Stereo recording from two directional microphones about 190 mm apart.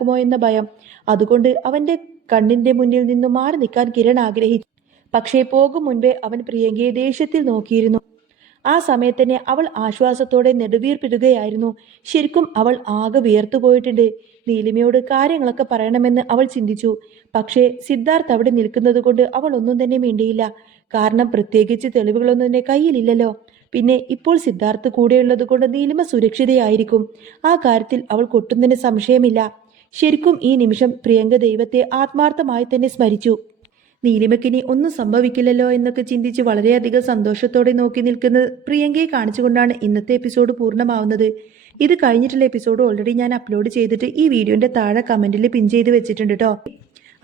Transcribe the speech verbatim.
ക്കുമോ എന്ന ഭയം. അതുകൊണ്ട് അവന്റെ കണ്ണിന്റെ മുന്നിൽ നിന്നും മാറി നിൽക്കാൻ കിരൺ ആഗ്രഹിച്ചു. പക്ഷേ പോകും മുൻപേ അവൻ പ്രിയങ്കയെ ദേഷ്യത്തിൽ നോക്കിയിരുന്നു. ആ സമയത്ത് തന്നെ അവൾ ആശ്വാസത്തോടെ നെടുവീർപ്പിടുകയായിരുന്നു. ശരിക്കും അവൾ ആകെ വിയർത്തുപോയിട്ടുണ്ട്. നീലിമയോട് കാര്യങ്ങളൊക്കെ പറയണമെന്ന് അവൾ ചിന്തിച്ചു. പക്ഷേ സിദ്ധാർത്ഥ് അവിടെ നിൽക്കുന്നത് കൊണ്ട് അവൾ ഒന്നും തന്നെ മിണ്ടിയില്ല. കാരണം പ്രത്യേകിച്ച് തെളിവുകളൊന്നും തന്നെ കയ്യിലില്ലല്ലോ. പിന്നെ ഇപ്പോൾ സിദ്ധാർത്ഥ് കൂടെയുള്ളത് കൊണ്ട് നീലിമ സുരക്ഷിതയായിരിക്കും. ആ കാര്യത്തിൽ അവൾക്ക് ഒട്ടും തന്നെ സംശയമില്ല. ശരിക്കും ഈ നിമിഷം പ്രിയങ്ക ദൈവത്തെ ആത്മാർത്ഥമായി തന്നെ സ്മരിച്ചു. നീലിമയ്ക്കിനി ഒന്നും സംഭവിക്കില്ലല്ലോ എന്നൊക്കെ ചിന്തിച്ച് വളരെയധികം സന്തോഷത്തോടെ നോക്കി നിൽക്കുന്ന പ്രിയങ്കയെ കാണിച്ചുകൊണ്ടാണ് ഇന്നത്തെ എപ്പിസോഡ് പൂർണ്ണമാവുന്നത്. ഇത് കഴിഞ്ഞിട്ടുള്ള എപ്പിസോഡ് ഓൾറെഡി ഞാൻ അപ്ലോഡ് ചെയ്തിട്ട് ഈ വീഡിയോന്റെ താഴെ കമന്റിൽ പിൻ ചെയ്ത് വെച്ചിട്ടുണ്ട് കേട്ടോ.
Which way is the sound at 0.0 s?
40° right (ahead or behind).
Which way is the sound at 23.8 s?
40° right (ahead or behind).